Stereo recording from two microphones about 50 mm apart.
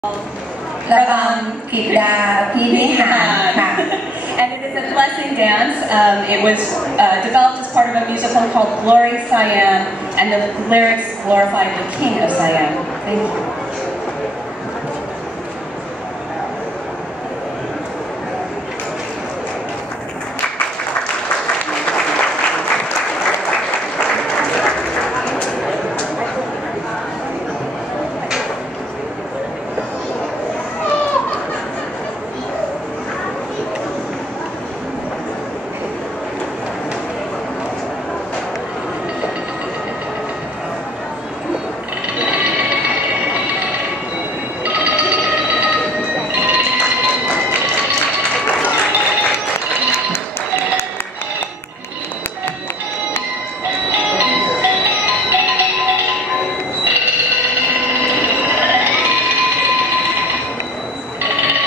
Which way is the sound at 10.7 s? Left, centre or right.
Right.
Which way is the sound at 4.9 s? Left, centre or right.
Right.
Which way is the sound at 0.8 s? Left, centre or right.
Right.